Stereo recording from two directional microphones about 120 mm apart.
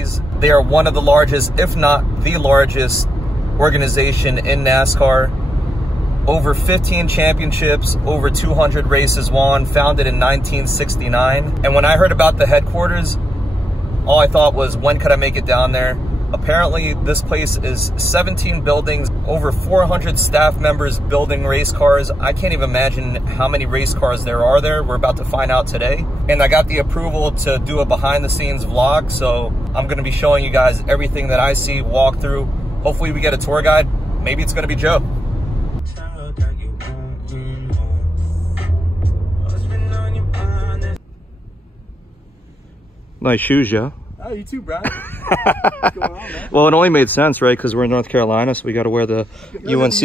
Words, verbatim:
They are one of the largest, if not the largest, organization in NASCAR. Over fifteen championships, over two hundred races won, founded in nineteen sixty-nine. And when I heard about the headquarters, all I thought was, when could I make it down there? Apparently, this place is seventeen buildings, over four hundred staff members building race cars. I can't even imagine how many race cars there are there. We're about to find out today. And I got the approval to do a behind the scenes vlog, so I'm gonna be showing you guys everything that I see, walk through. Hopefully we get a tour guide. Maybe it's gonna be Joe. Nice shoes, Joe. Oh, you too, Brad. What's going on, man? Well, it only made sense, right? Because we're in North Carolina, so we got to wear the U N C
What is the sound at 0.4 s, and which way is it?
Speech, 20° right (ahead or behind).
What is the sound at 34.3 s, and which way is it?
Speech, 15° right (ahead or behind).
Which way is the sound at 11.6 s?
15° right (ahead or behind).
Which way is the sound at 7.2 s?
15° right (ahead or behind).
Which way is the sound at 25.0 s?
20° right (ahead or behind).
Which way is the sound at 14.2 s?
15° right (ahead or behind).